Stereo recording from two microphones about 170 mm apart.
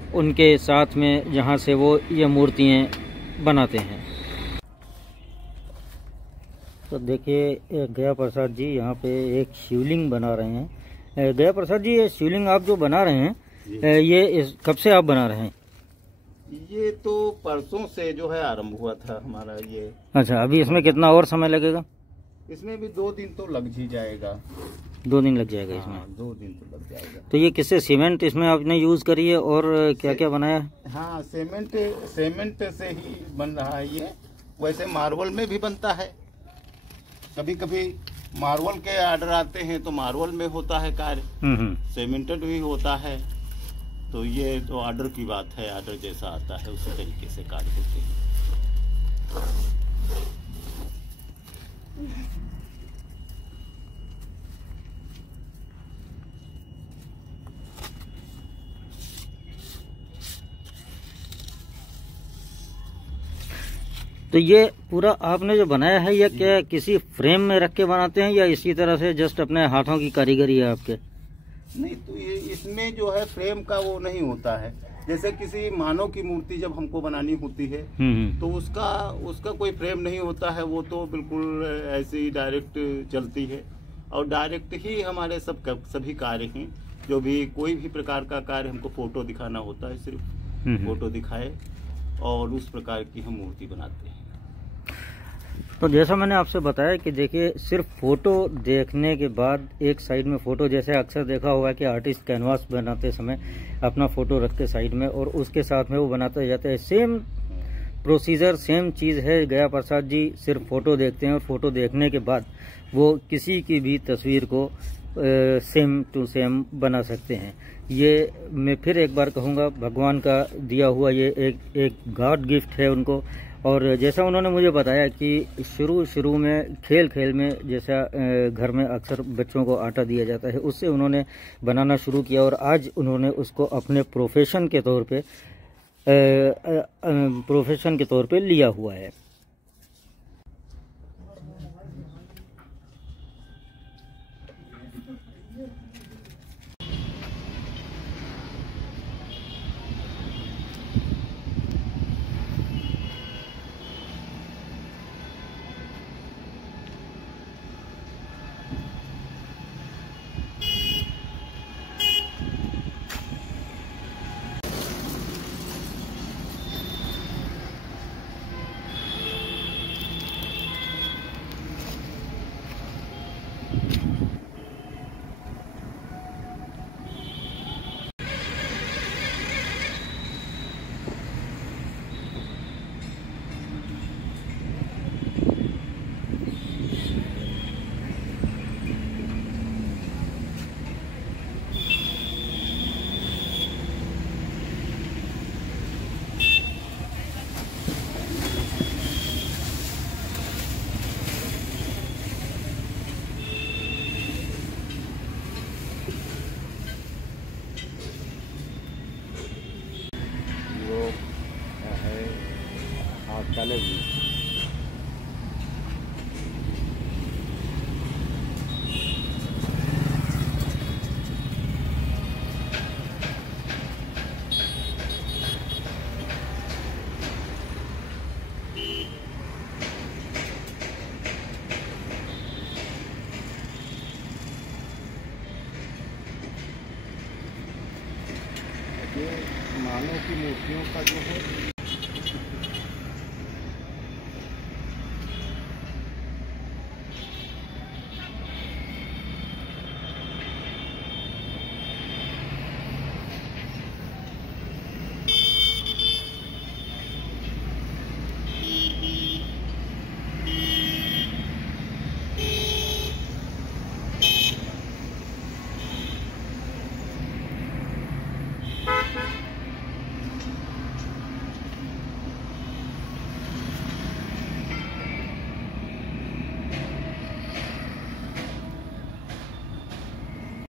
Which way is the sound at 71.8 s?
10° left (ahead or behind).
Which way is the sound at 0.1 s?
Centre (ahead or behind).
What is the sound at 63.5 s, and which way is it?
Zipper, centre (ahead or behind).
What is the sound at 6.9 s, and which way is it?
Speech, 10° right (ahead or behind).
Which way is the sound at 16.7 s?
Centre (ahead or behind).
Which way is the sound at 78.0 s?
5° right (ahead or behind).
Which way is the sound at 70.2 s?
5° right (ahead or behind).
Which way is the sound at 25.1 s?
5° right (ahead or behind).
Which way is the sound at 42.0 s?
5° right (ahead or behind).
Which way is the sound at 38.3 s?
Centre (ahead or behind).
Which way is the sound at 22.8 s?
20° left (ahead or behind).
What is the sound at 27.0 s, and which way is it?
Speech, 5° right (ahead or behind).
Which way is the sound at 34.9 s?
5° left (ahead or behind).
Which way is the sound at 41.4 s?
15° left (ahead or behind).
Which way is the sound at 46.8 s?
Centre (ahead or behind).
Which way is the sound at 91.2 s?
Centre (ahead or behind).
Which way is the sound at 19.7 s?
15° right (ahead or behind).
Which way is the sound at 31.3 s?
15° left (ahead or behind).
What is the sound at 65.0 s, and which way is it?
Speech, 5° right (ahead or behind).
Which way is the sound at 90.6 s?
10° right (ahead or behind).